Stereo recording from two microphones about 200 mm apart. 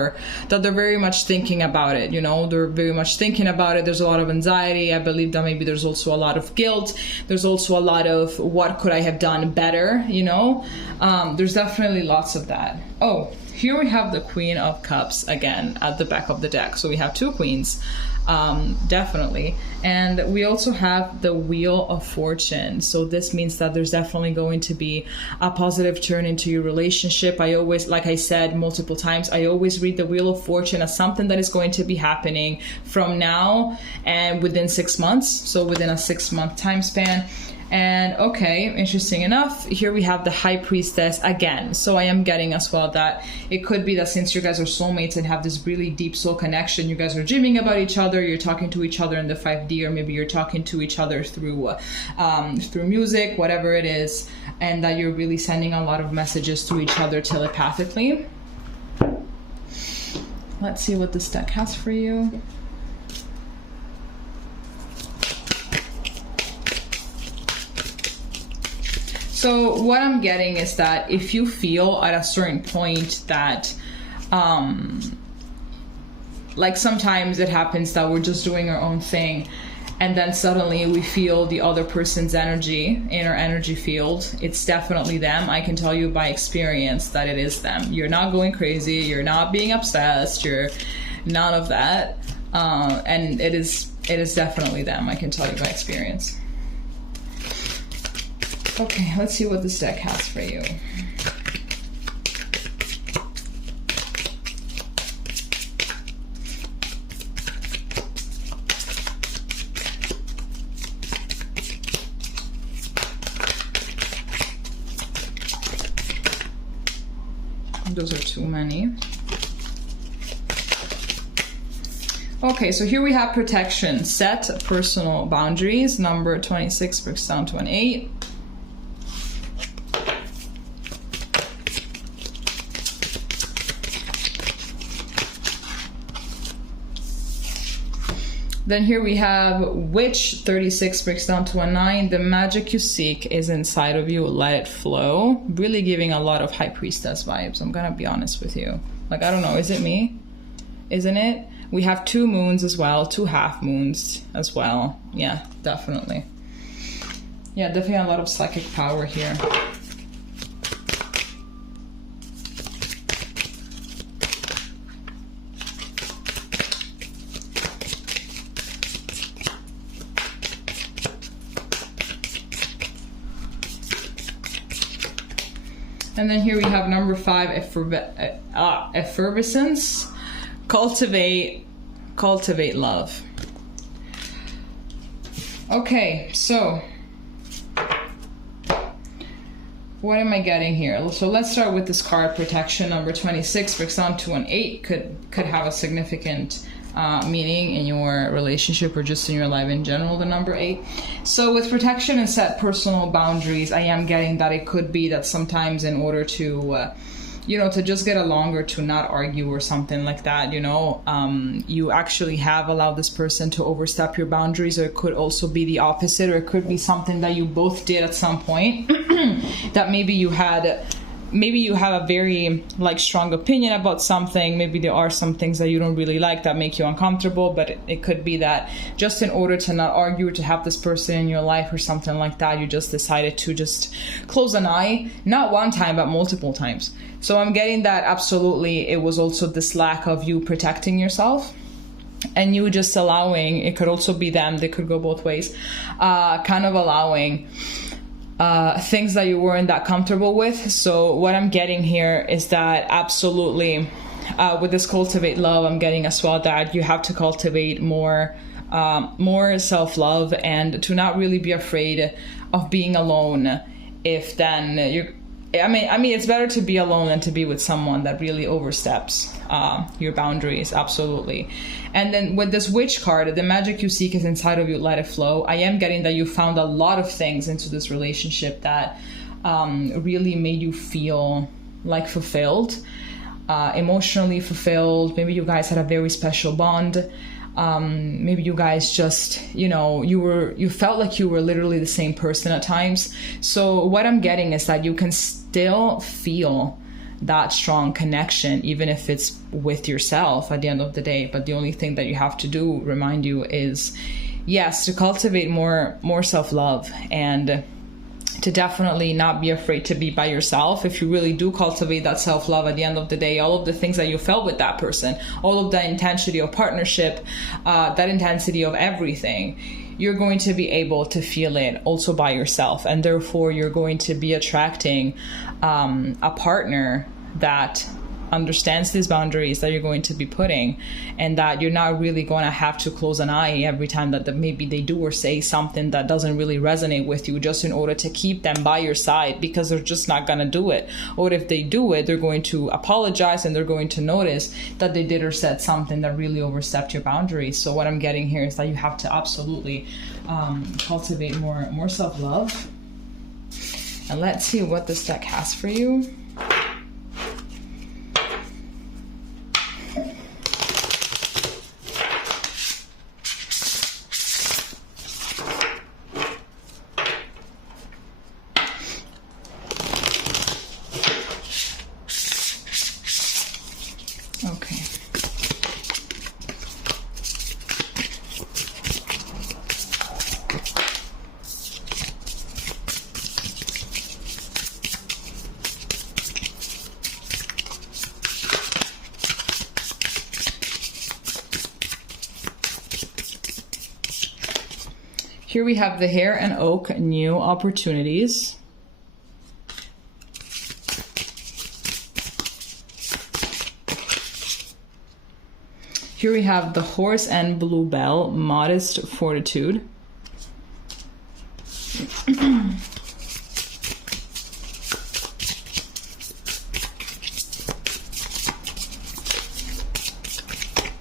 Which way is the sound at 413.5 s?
45° right (ahead or behind).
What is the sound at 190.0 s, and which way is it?
Speech, 55° right (ahead or behind).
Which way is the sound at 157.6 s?
55° right (ahead or behind).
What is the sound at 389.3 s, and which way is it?
Shuffling cards, 40° right (ahead or behind).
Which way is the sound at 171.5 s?
50° right (ahead or behind).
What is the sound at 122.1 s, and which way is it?
Speech, 55° right (ahead or behind).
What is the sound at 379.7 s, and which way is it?
Shuffling cards, 45° right (ahead or behind).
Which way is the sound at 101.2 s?
50° right (ahead or behind).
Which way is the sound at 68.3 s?
50° right (ahead or behind).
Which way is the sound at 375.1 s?
45° right (ahead or behind).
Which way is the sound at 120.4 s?
45° right (ahead or behind).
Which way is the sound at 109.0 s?
45° right (ahead or behind).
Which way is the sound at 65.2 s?
45° right (ahead or behind).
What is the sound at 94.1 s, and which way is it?
Speech, 55° right (ahead or behind).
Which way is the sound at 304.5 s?
45° right (ahead or behind).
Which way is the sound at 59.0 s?
10° left (ahead or behind).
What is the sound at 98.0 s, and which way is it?
Crumpling, 45° right (ahead or behind).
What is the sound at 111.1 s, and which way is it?
Scissors, 45° right (ahead or behind).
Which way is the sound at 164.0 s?
45° right (ahead or behind).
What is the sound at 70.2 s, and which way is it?
Speech, 55° right (ahead or behind).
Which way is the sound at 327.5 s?
45° right (ahead or behind).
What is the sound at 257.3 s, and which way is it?
Speech, 40° right (ahead or behind).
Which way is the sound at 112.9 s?
45° right (ahead or behind).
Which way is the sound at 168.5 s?
45° right (ahead or behind).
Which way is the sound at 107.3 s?
45° right (ahead or behind).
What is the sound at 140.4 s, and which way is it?
Speech, 50° right (ahead or behind).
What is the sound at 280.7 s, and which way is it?
Speech, 50° right (ahead or behind).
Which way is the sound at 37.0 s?
55° right (ahead or behind).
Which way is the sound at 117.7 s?
15° right (ahead or behind).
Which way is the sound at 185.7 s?
55° right (ahead or behind).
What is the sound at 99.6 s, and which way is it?
Speech, 55° right (ahead or behind).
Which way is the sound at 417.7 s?
45° right (ahead or behind).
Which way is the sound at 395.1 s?
45° right (ahead or behind).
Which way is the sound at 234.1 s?
40° right (ahead or behind).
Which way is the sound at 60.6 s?
50° right (ahead or behind).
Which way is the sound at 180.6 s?
45° right (ahead or behind).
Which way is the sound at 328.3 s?
40° right (ahead or behind).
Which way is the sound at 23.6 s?
45° right (ahead or behind).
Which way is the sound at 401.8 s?
45° right (ahead or behind).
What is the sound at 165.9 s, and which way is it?
Music, 45° right (ahead or behind).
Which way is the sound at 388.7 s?
40° right (ahead or behind).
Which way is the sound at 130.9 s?
45° right (ahead or behind).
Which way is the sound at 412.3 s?
45° right (ahead or behind).